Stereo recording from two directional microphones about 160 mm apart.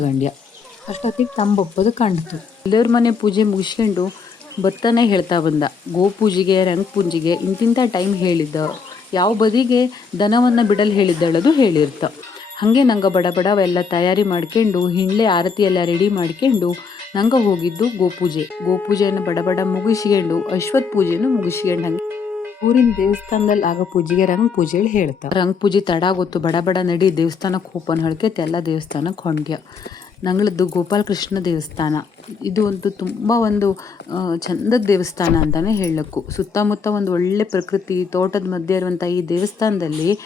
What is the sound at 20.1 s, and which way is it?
A woman's voice, 20° left (ahead or behind).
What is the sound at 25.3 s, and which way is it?
A woman's voice, 30° left (ahead or behind).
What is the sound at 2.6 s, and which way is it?
Speech, 25° left (ahead or behind).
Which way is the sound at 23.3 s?
55° left (ahead or behind).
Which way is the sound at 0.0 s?
45° left (ahead or behind).